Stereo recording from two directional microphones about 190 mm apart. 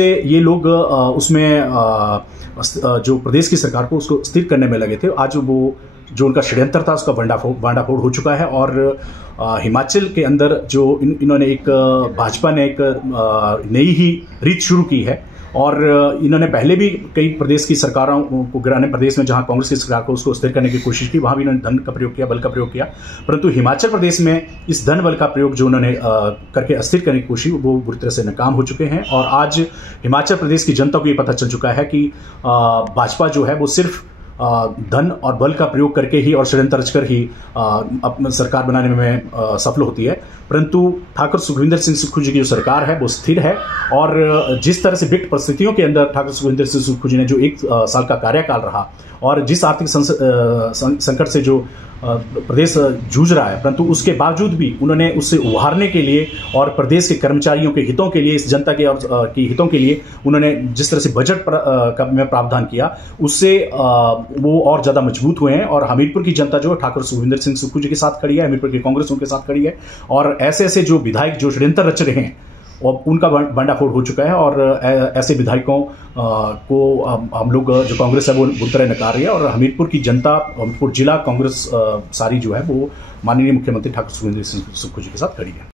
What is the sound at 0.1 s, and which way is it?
Speech, 15° left (ahead or behind).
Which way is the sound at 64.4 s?
15° left (ahead or behind).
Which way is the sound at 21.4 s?
20° left (ahead or behind).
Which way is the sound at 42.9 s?
15° left (ahead or behind).